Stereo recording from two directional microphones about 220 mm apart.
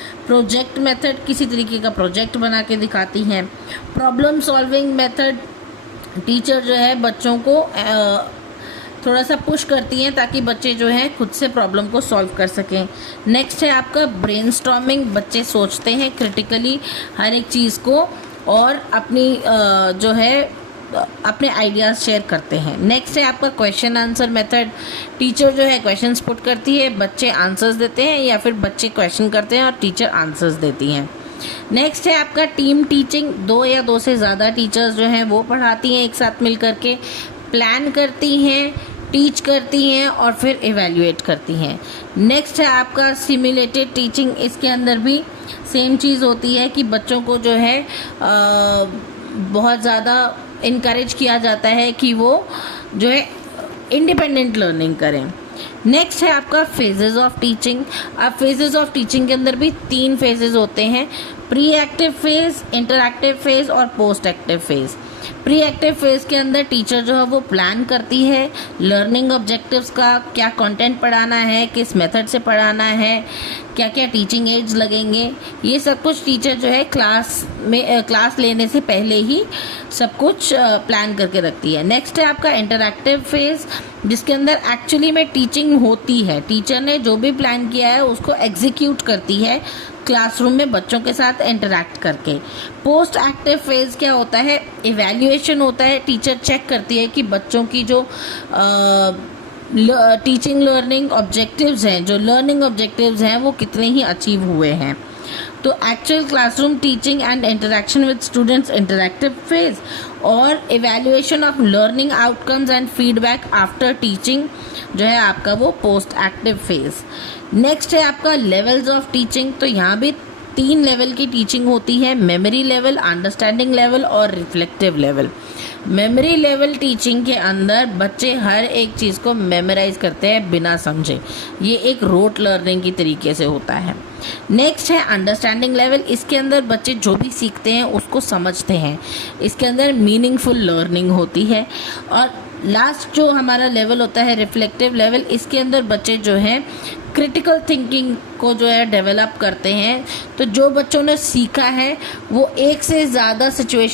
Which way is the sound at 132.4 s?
50° left (ahead or behind).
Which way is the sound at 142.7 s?
50° left (ahead or behind).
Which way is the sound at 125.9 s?
45° left (ahead or behind).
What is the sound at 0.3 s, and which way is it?
A woman's voice, 50° left (ahead or behind).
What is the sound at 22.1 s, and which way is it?
Speech, 55° left (ahead or behind).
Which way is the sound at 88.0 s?
50° left (ahead or behind).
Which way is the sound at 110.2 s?
50° left (ahead or behind).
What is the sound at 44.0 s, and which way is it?
Speech, 50° left (ahead or behind).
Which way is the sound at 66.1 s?
50° left (ahead or behind).